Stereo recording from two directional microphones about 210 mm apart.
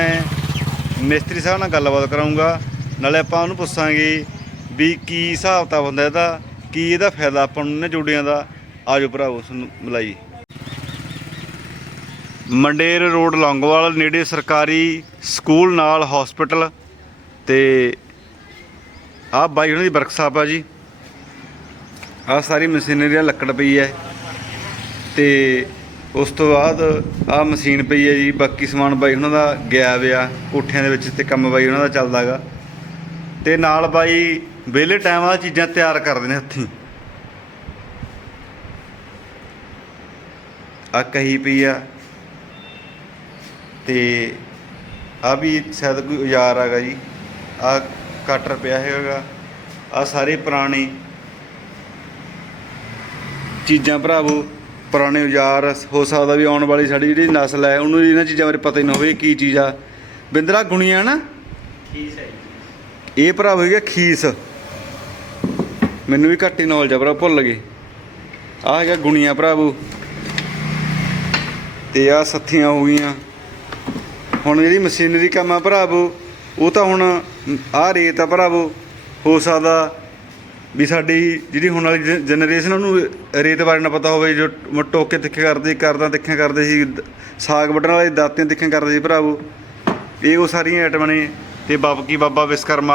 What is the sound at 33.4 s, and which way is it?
A man's voice, 5° right (ahead or behind).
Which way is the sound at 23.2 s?
5° right (ahead or behind).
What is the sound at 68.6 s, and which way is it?
A man's voice, 25° right (ahead or behind).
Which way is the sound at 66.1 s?
20° right (ahead or behind).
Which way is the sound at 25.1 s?
5° right (ahead or behind).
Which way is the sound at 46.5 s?
10° right (ahead or behind).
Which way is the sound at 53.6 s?
25° right (ahead or behind).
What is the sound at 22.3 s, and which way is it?
A man's voice, 5° right (ahead or behind).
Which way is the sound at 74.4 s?
15° right (ahead or behind).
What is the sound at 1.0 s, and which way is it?
Speech, centre (ahead or behind).